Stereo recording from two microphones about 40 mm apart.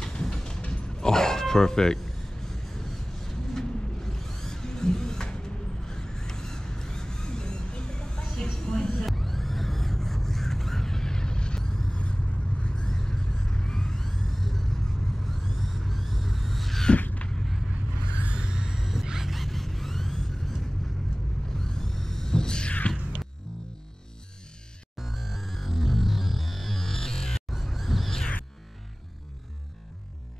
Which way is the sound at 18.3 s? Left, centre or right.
Right.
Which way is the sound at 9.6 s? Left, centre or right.
Centre.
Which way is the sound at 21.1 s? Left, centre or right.
Centre.